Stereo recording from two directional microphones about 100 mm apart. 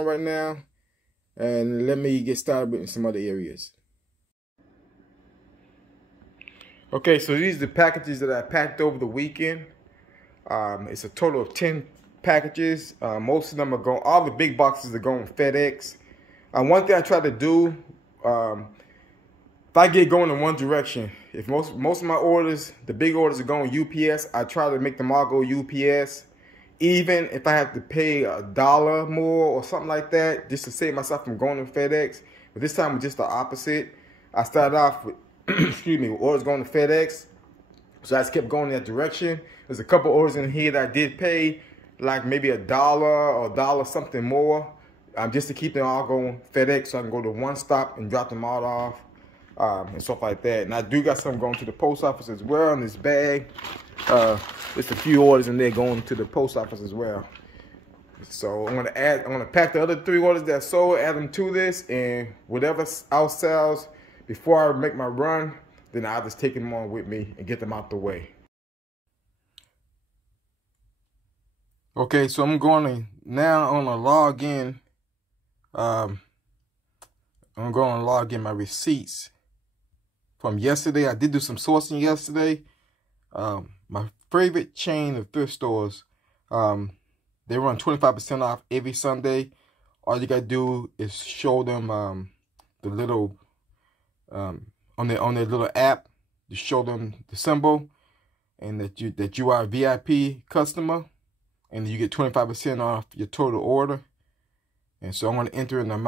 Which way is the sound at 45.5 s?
40° left (ahead or behind).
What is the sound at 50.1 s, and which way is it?
A man's voice, centre (ahead or behind).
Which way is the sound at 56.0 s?
35° left (ahead or behind).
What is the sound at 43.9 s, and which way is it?
Speech, 30° left (ahead or behind).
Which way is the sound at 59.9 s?
Centre (ahead or behind).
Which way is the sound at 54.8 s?
15° left (ahead or behind).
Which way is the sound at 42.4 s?
15° left (ahead or behind).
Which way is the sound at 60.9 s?
30° left (ahead or behind).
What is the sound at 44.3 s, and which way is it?
Speech, 15° left (ahead or behind).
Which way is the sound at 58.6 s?
30° left (ahead or behind).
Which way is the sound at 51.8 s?
25° left (ahead or behind).